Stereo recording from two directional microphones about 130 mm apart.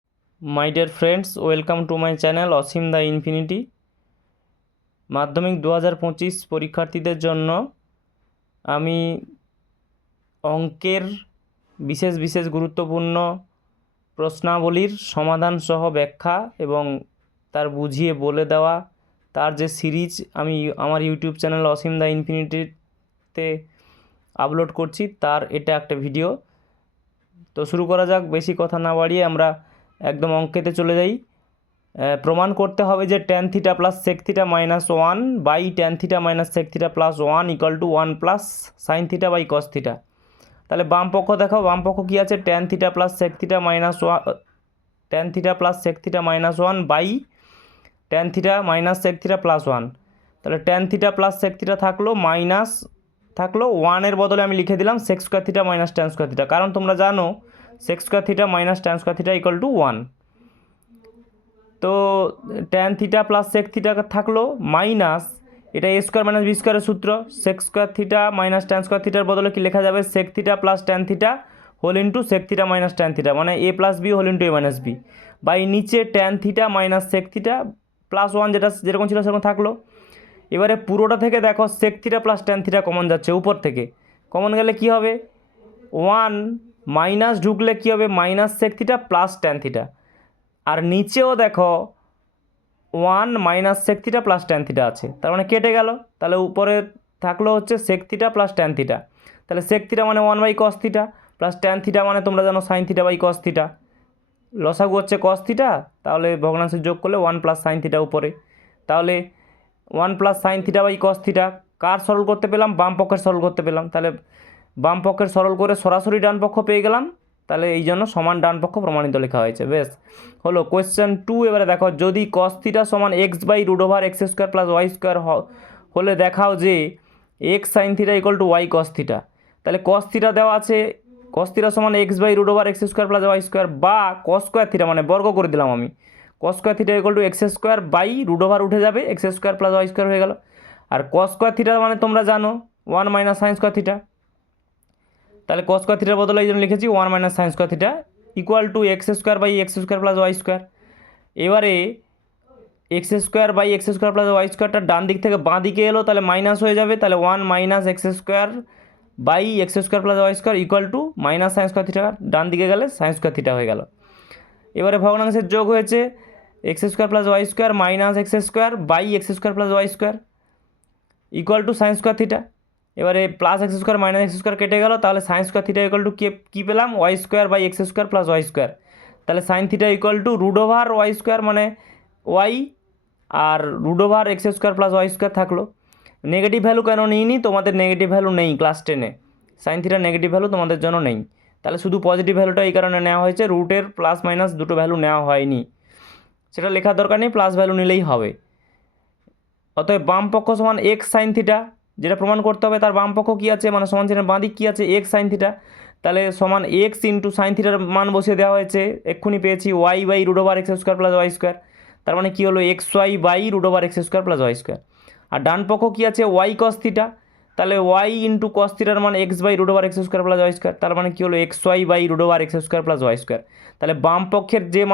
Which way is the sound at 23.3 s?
25° left (ahead or behind).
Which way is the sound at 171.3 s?
30° left (ahead or behind).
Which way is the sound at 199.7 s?
30° left (ahead or behind).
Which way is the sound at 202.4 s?
30° left (ahead or behind).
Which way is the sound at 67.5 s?
25° left (ahead or behind).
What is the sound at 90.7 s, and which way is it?
Speech, 30° left (ahead or behind).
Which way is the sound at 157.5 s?
30° left (ahead or behind).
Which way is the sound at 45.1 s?
25° left (ahead or behind).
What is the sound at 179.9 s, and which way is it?
Speech, 30° left (ahead or behind).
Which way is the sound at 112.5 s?
25° left (ahead or behind).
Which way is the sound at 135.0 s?
25° left (ahead or behind).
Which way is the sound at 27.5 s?
20° left (ahead or behind).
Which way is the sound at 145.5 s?
30° left (ahead or behind).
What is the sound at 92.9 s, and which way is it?
Speech, 20° left (ahead or behind).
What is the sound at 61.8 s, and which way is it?
Speech, 25° left (ahead or behind).